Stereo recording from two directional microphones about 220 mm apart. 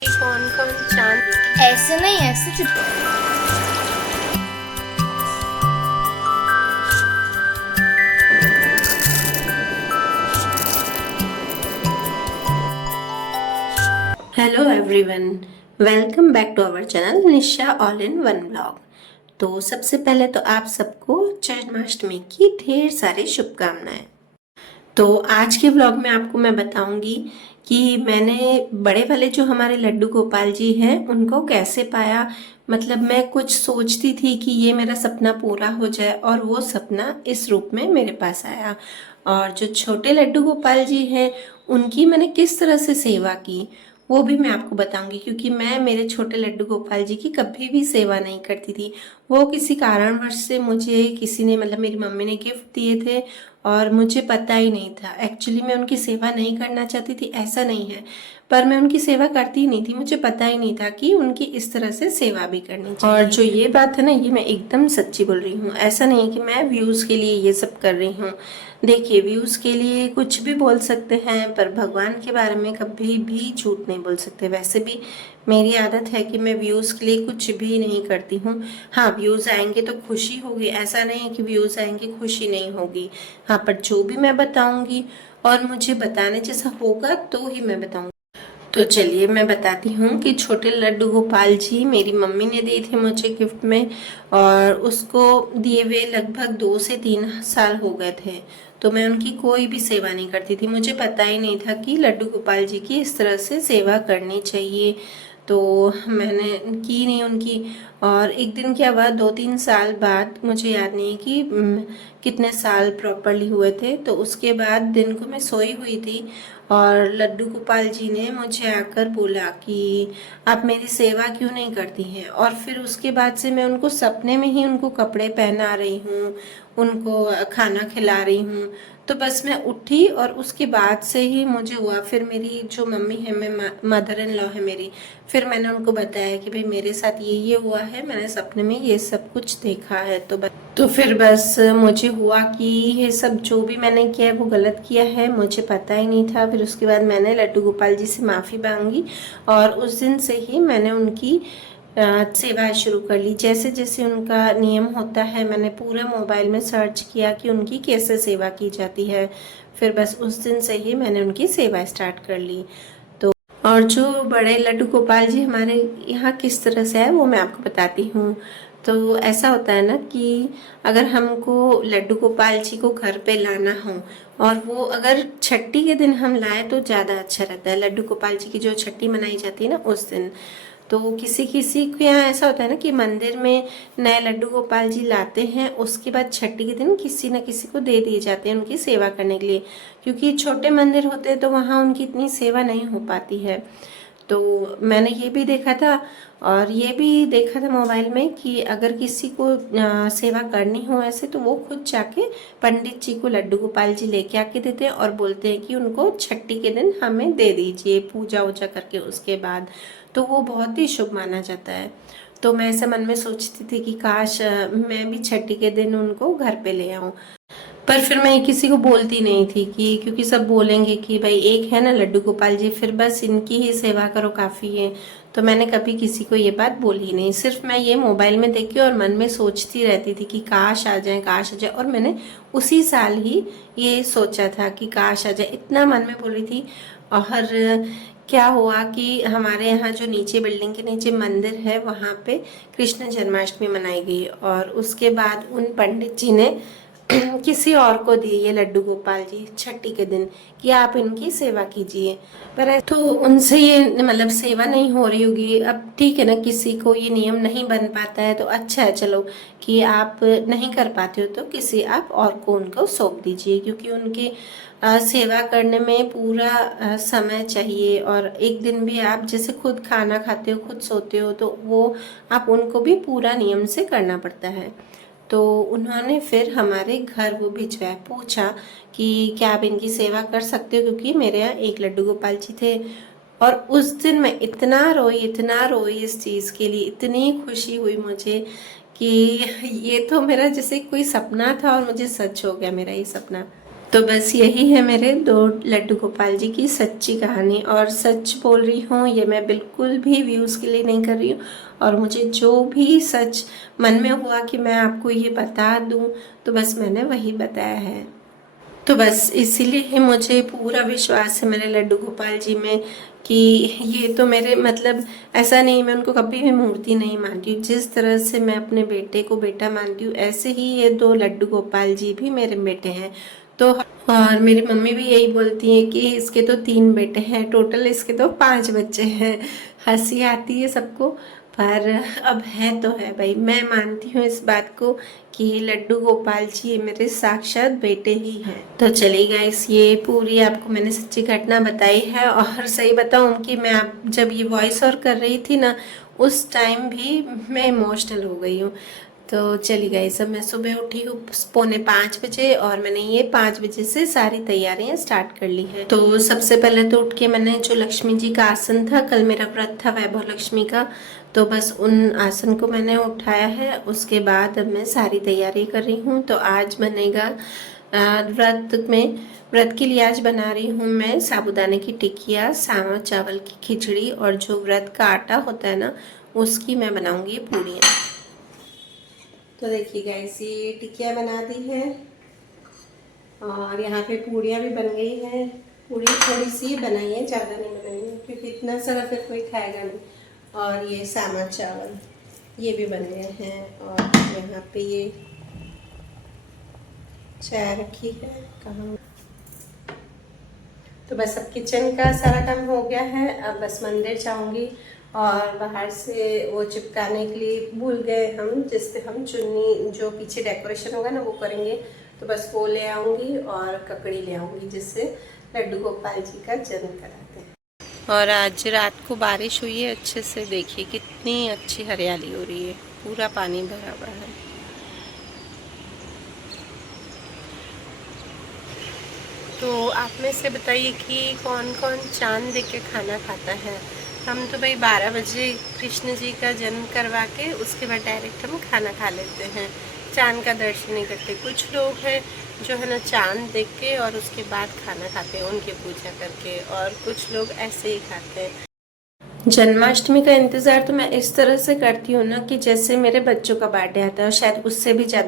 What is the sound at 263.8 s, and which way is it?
A woman's voice, 50° right (ahead or behind).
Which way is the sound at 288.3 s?
50° right (ahead or behind).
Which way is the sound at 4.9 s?
Centre (ahead or behind).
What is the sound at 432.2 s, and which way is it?
Speech, 5° left (ahead or behind).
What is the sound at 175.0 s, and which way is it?
A woman's voice, 50° right (ahead or behind).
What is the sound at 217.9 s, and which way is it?
A woman's voice, 50° right (ahead or behind).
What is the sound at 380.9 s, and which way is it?
A woman's voice, 20° left (ahead or behind).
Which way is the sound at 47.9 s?
50° right (ahead or behind).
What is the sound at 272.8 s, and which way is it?
A woman's voice, 50° right (ahead or behind).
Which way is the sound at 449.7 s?
50° right (ahead or behind).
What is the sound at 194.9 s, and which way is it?
A woman's voice, 50° right (ahead or behind).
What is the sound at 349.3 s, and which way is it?
A woman's voice, 45° right (ahead or behind).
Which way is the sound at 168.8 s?
50° right (ahead or behind).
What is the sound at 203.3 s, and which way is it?
A woman's voice, 50° right (ahead or behind).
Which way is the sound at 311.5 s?
50° right (ahead or behind).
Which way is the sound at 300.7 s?
50° right (ahead or behind).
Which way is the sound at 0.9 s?
Centre (ahead or behind).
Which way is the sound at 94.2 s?
50° right (ahead or behind).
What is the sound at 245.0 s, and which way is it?
A woman's voice, 50° right (ahead or behind).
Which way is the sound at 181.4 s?
50° right (ahead or behind).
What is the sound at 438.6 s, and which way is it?
Speech, 5° left (ahead or behind).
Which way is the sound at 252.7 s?
50° right (ahead or behind).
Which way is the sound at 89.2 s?
50° right (ahead or behind).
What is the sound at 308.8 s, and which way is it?
A woman's voice, 50° right (ahead or behind).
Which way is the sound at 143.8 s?
50° right (ahead or behind).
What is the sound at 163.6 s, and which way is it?
A woman's voice, 50° right (ahead or behind).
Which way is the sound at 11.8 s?
Centre (ahead or behind).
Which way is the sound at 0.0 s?
Centre (ahead or behind).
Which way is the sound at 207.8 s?
50° right (ahead or behind).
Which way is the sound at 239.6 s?
50° right (ahead or behind).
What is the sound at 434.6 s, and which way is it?
Speech, 5° left (ahead or behind).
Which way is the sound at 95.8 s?
50° right (ahead or behind).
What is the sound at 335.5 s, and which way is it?
A woman's voice, 50° right (ahead or behind).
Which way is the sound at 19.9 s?
50° right (ahead or behind).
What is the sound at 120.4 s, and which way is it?
A woman's voice, 50° right (ahead or behind).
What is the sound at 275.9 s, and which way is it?
A woman's voice, 50° right (ahead or behind).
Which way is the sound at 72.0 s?
50° right (ahead or behind).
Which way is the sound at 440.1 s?
5° left (ahead or behind).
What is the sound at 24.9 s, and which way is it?
Speech, 50° right (ahead or behind).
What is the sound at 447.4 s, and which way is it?
Speech, 5° left (ahead or behind).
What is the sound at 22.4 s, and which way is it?
Speech, 50° right (ahead or behind).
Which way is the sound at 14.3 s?
50° right (ahead or behind).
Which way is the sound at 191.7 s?
50° right (ahead or behind).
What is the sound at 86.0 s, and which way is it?
Speech, 50° right (ahead or behind).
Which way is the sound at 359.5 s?
50° right (ahead or behind).